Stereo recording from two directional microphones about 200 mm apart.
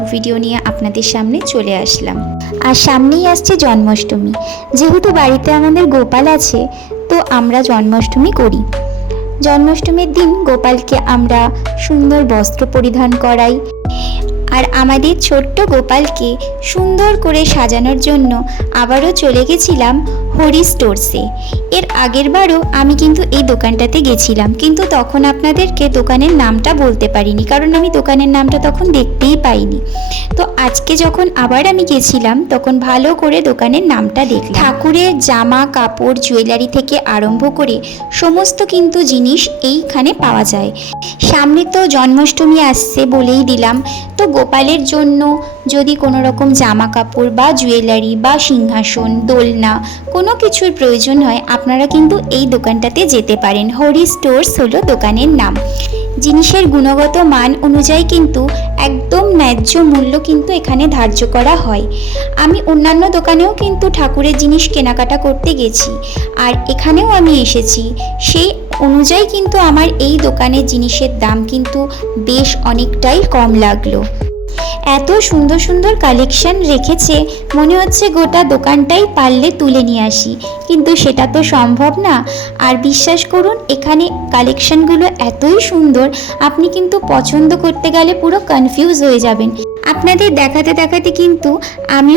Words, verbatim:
Video নিয়ে আপনাদের সামনে চলে আসলাম। আর সামনেই আসছে জন্মাষ্টমী। যেহেতু বাড়িতে আমাদের গোপাল আছে, তো আমরা জন্মাষ্টমী করি। জন্মাষ্টমীর দিন গোপালকে আমরা সুন্দর বস্ত্র পরিধান করাই। আর আমাদের ছোট্ট গোপালকে সুন্দর করে সাজানোর জন্য আবারও চলে গেছিলাম হরি স্টোরসে। এর আগের বারও আমি কিন্তু এই দোকানটাতে গেছিলাম, কিন্তু তখন আপনাদেরকে দোকানের নামটা বলতে পারিনি, কারণ আমি দোকানের নামটা তখন দেখতেই পাইনি। তো আজকে যখন আবার আমি গেছিলাম, তখন ভালো করে দোকানের নামটা দেখলাম। ঠাকুরের জামা কাপড় জুয়েলারি থেকে আরম্ভ করে সমস্ত কিন্তু জিনিস এইখানে পাওয়া যায়। সামনে তো জন্মাষ্টমী আসছে বলেই দিলাম, তো গোপালের জন্য যদি কোনো রকম জামা কাপড় বা জুয়েলারি বা সিংহাসন, দোলনা কোনো কিছুর প্রয়োজন হয়, আপনারা কিন্তু এই দোকানটাতে যেতে পারেন। হরি স্টোরস হলো দোকানের নাম। জিনিসের গুণগত মান অনুযায়ী কিন্তু একদম ন্যায্য মূল্য কিন্তু এখানে ধার্য করা হয়। আমি অন্যান্য দোকানেও কিন্তু ঠাকুরের জিনিস কেনাকাটা করতে গেছি, আর এখানেও আমি এসেছি। সেই অনুযায়ী কিন্তু আমার এই দোকানের জিনিসের দাম কিন্তু বেশ অনেকটাই কম লাগলো। এত সুন্দর সুন্দর কালেকশন রেখেছে, মনে হচ্ছে গোটা দোকানটাই পারলে তুলে নিয়ে আসি, কিন্তু সেটা তো সম্ভব না। আর বিশ্বাস করুন, এখানে কালেকশনগুলো এতই সুন্দর, আপনি কিন্তু পছন্দ করতে গেলে পুরো কনফিউজ হয়ে যাবেন। আপনাদের দেখাতে দেখাতে কিন্তু আমিও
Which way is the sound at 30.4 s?
40° right (ahead or behind).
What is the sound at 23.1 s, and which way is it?
A woman's voice, 40° right (ahead or behind).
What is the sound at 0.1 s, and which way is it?
A woman's voice, 40° right (ahead or behind).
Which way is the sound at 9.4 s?
40° right (ahead or behind).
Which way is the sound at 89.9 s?
45° right (ahead or behind).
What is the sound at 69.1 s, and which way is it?
A child's voice, 40° right (ahead or behind).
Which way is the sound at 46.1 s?
30° right (ahead or behind).